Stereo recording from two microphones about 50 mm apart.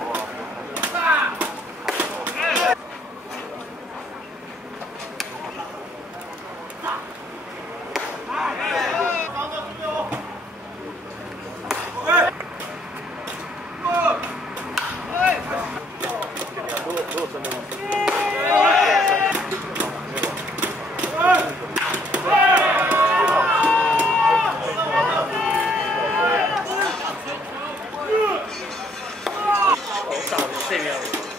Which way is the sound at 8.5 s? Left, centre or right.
Centre.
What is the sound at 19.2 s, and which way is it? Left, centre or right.
Music, right.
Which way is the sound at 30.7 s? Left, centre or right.
Centre.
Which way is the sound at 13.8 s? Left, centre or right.
Right.